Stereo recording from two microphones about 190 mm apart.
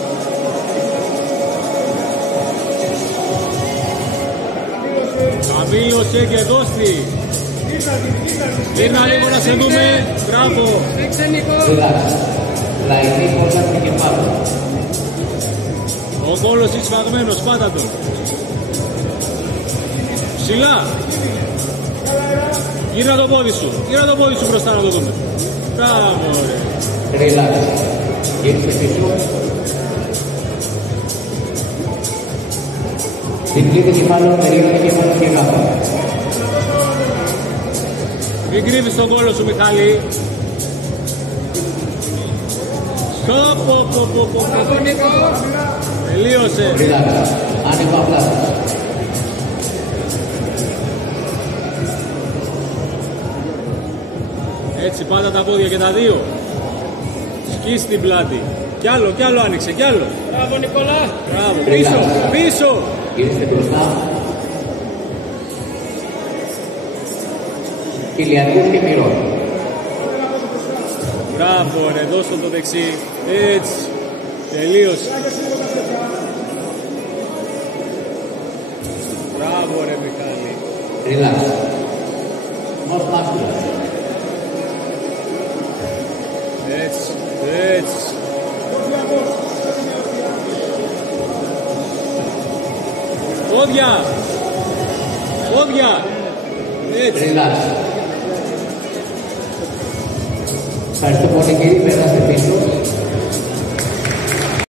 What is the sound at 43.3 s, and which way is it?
A man's voice, 80° right.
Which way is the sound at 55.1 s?
90° right.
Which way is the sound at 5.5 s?
90° right.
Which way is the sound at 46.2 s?
75° right (ahead or behind).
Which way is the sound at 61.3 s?
65° right (ahead or behind).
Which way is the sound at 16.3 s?
75° right (ahead or behind).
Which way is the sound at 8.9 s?
90° right.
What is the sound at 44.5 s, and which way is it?
Speech, 50° left (ahead or behind).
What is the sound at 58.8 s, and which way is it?
A man's voice, 70° right (ahead or behind).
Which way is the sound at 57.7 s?
80° right.